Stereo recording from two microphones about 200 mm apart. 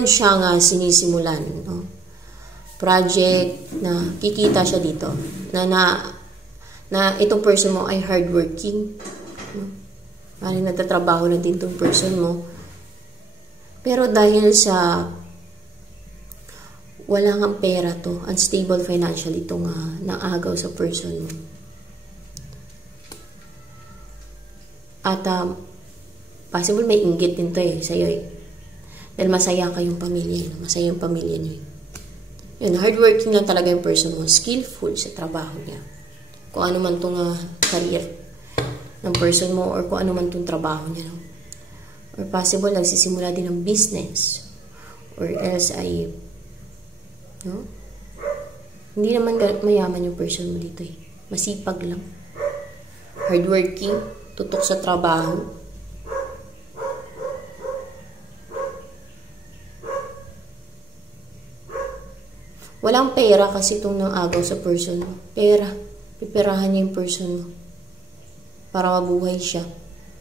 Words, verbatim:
siyang uh, sinisimulan, no? Project na kikita siya dito na na, na itong person mo ay hardworking, no? Maring nagtatrabaho na din itong person mo, pero dahil sa wala nga pera to, unstable financially itong uh, naagaw sa person mo. At um, possible may inggit din to eh sa'yo eh. Dahil masaya kayong pamilya, no? Masaya yung pamilya niyo. Yun, hardworking lang talaga yung person mo. Skillful sa trabaho niya. Kung ano man itong uh, career ng person mo or kung ano man itong trabaho niya. No? Or possible, nagsisimula din ng business. Or else ay, no? Hindi naman mayaman yung person mo dito eh. Masipag lang. Hardworking, tutok sa trabaho. Walang pera kasi itong nang-agaw sa person mo. Pera. Piperahan niya yung person mo. Para mabuhay siya.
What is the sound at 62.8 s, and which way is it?
Speech, 15° right (ahead or behind).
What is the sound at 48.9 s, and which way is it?
Speech, 10° right (ahead or behind).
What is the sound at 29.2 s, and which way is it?
A woman's voice, 10° right (ahead or behind).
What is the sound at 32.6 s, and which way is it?
A woman's voice, 20° right (ahead or behind).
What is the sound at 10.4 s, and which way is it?
Speech, 15° right (ahead or behind).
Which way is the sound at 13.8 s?
15° right (ahead or behind).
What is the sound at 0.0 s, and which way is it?
Speech, 15° right (ahead or behind).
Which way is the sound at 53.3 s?
25° right (ahead or behind).